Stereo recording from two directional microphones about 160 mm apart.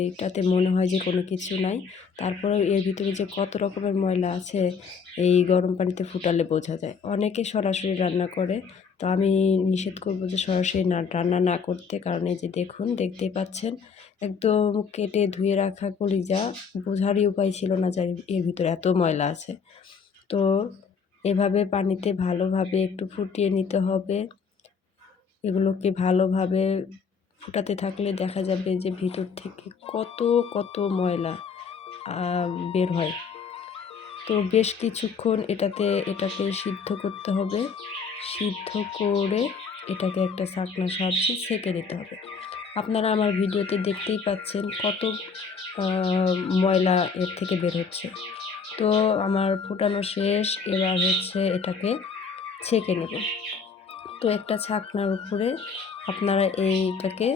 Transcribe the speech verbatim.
এটাতে মনে হয় যে কোনো কিছু নাই, তারপরেও এর ভিতরে যে কত রকমের ময়লা আছে এই গরম পানিতে ফুটালে বোঝা যায়। অনেকে সরাসরি রান্না করে, তো আমি নিষেধ করবো যে সরাসরি না রান্না না করতে, কারণ এই যে দেখুন, দেখতেই পাচ্ছেন একদম কেটে ধুয়ে রাখা কলিজা, বোঝারই উপায় ছিল না যে এর ভিতরে এত ময়লা আছে। তো এভাবে পানিতে ভালোভাবে একটু ফুটিয়ে নিতে হবে। এগুলোকে ভালোভাবে ফুটাতে থাকলে দেখা যাবে যে ভিতর থেকে কত কত ময়লা বের হয়। তো বেশ কিছুক্ষণ এটাতে এটাকে সিদ্ধ করতে হবে। সিদ্ধ করে এটাকে একটা ছাঁকনার সাহায্যে ছেঁকে নিতে হবে। আপনারা আমার ভিডিওতে দেখতেই পাচ্ছেন কত ময়লা এর থেকে বের হচ্ছে। তো আমার ফুটানো শেষ, এবার হচ্ছে এটাকে ছেঁকে নেব। তো একটা ছাঁকনার উপরে আপনারা এইটাকে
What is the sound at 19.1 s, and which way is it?
Speech, 45° left (ahead or behind).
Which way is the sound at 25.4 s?
40° left (ahead or behind).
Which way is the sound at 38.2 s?
40° left (ahead or behind).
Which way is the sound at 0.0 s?
45° left (ahead or behind).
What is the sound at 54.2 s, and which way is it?
Speech, 40° left (ahead or behind).